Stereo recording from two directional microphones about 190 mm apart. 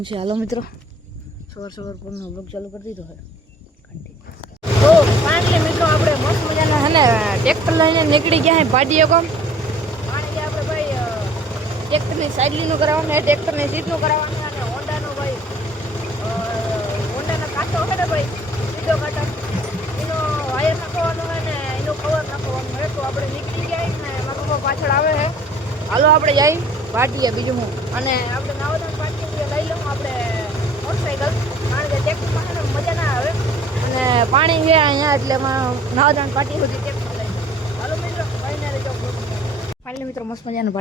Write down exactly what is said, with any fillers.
ચાલો મિત્રો સવાર સવાર પરનો બ્લોગ ચાલુ કરી દીધો છે. તો ફાઇનલી મિત્રો આપણે મસ્ત મજાના હે ને ટ્રેક્ટર લઈને નીકળી ગયા હે પાડીએ કોમ. પાણી આપણે ભાઈ ટ્રેક્ટરની સાઇડલીનું કરાવવાનું છે, ટ્રેક્ટરની સીટનું કરાવવાનું છે અને હોન્ડાનો ભાઈ હોન્ડાનો કાંટો છે ને ભાઈ સીધો કાંટો એનો વાયર નાખવાનો છે ને એનો કવર નાખવાનું છે. તો આપણે નીકળી ગયા ને મારા પપ્પા પાછળ આવે છે. હાલો આપણે જઈ પાડીએ બીજું હું અને આપણે નાવદાન પાડીએ લઈ લઉં આપણે મોટરસાઇકલ, કારણ કે ટ્રેક્ટરમાં છે ને મજા ના આવે અને પાણી છે અહીંયા એટલે એમાં નાવદાન પાટી સુધી ટ્રેક્ટર લઈ. હાલો મિત્રો ભાઈને જો ફાઇનલી મિત્રો મસ્ત મજાનું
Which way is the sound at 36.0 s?
30° right (ahead or behind).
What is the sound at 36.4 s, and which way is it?
Speech, 15° right (ahead or behind).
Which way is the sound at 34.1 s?
30° right (ahead or behind).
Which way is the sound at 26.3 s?
15° right (ahead or behind).